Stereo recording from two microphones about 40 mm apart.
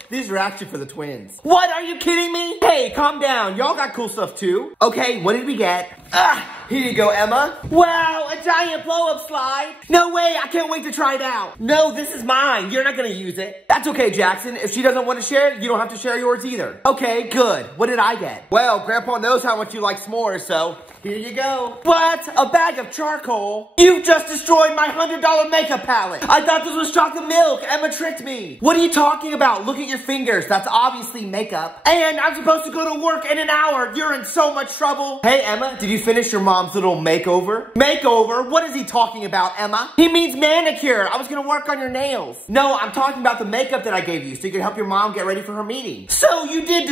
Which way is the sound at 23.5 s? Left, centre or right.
Left.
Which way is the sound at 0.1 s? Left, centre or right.
Left.